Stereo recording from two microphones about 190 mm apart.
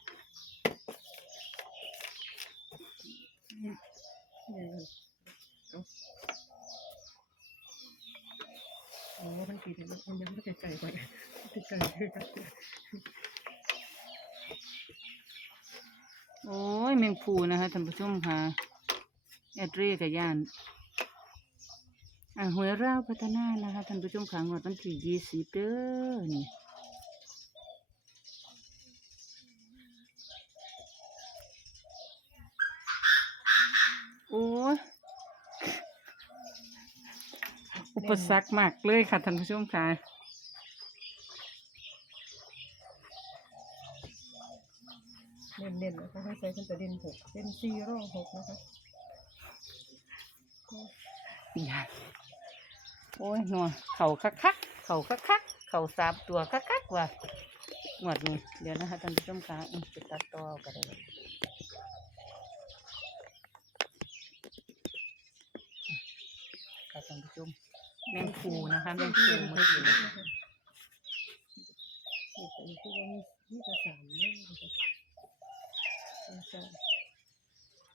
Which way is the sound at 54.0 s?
5° left (ahead or behind).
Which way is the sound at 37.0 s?
25° right (ahead or behind).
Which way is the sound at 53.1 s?
5° right (ahead or behind).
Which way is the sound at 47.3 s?
55° left (ahead or behind).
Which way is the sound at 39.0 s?
15° right (ahead or behind).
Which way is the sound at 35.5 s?
15° right (ahead or behind).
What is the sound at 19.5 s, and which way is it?
Speech, 15° right (ahead or behind).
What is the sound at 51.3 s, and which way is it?
Bird, 10° right (ahead or behind).